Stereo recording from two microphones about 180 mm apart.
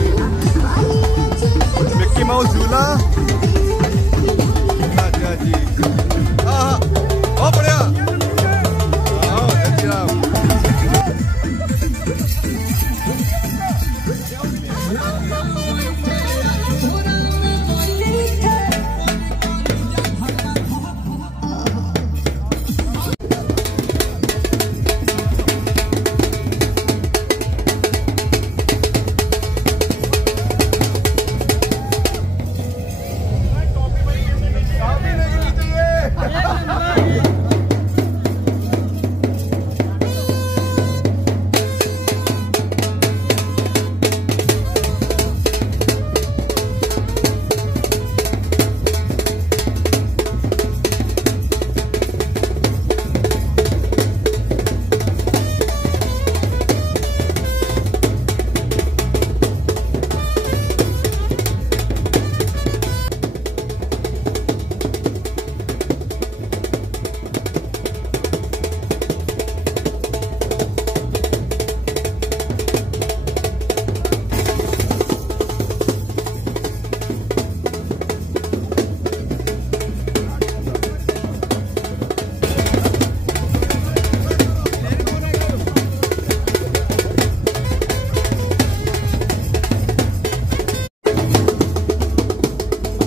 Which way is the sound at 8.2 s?
35° right (ahead or behind).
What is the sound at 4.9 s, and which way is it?
Music, centre (ahead or behind).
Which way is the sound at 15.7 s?
60° left (ahead or behind).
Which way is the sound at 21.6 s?
90° right.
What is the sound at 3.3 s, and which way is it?
Music, 60° left (ahead or behind).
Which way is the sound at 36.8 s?
80° right.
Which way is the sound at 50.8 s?
65° right (ahead or behind).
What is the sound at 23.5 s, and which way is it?
Music, 85° right.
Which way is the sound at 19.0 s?
90° right.